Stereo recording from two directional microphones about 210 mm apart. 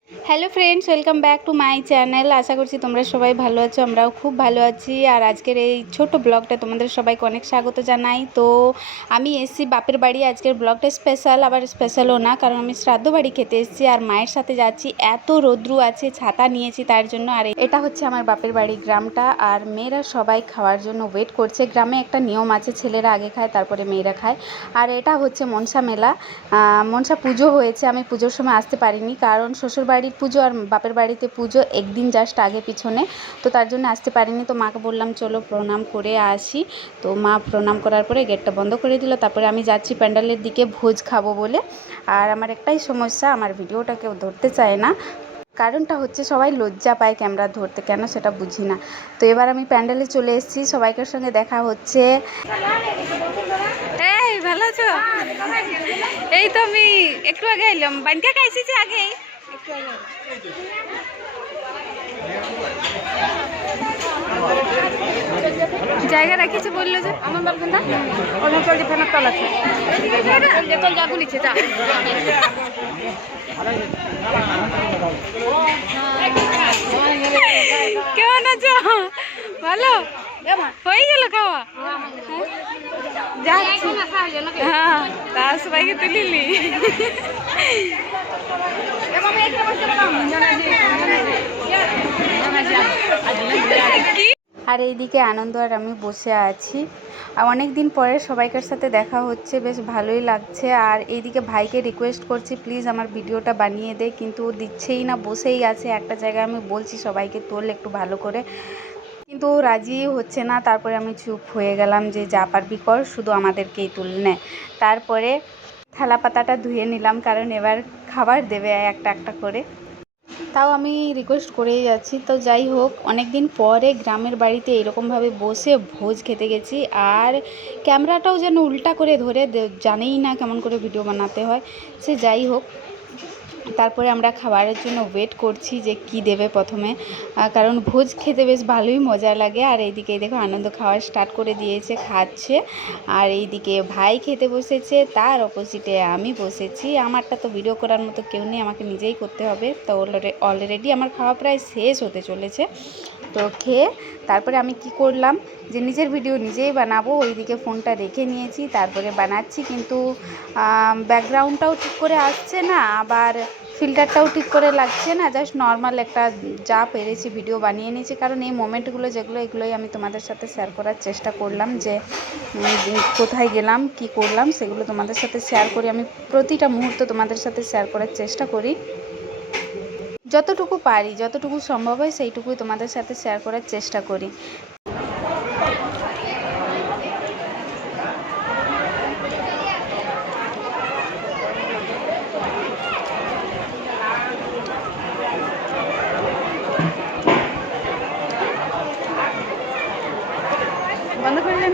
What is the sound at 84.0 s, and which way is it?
Speech, 5° right (ahead or behind).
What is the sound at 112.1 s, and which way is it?
A woman's voice, 15° right (ahead or behind).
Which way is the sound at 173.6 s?
20° right (ahead or behind).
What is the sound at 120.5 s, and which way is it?
Speech, 25° right (ahead or behind).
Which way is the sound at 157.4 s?
15° right (ahead or behind).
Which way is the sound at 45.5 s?
20° right (ahead or behind).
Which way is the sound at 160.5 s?
15° right (ahead or behind).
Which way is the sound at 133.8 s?
35° right (ahead or behind).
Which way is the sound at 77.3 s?
10° right (ahead or behind).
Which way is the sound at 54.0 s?
5° left (ahead or behind).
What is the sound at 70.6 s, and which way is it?
Speech, 30° right (ahead or behind).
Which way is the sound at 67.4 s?
20° right (ahead or behind).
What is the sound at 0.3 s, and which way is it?
A woman's voice, 40° right (ahead or behind).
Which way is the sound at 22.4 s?
20° right (ahead or behind).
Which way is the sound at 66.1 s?
Centre (ahead or behind).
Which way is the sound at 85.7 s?
Centre (ahead or behind).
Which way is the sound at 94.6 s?
20° right (ahead or behind).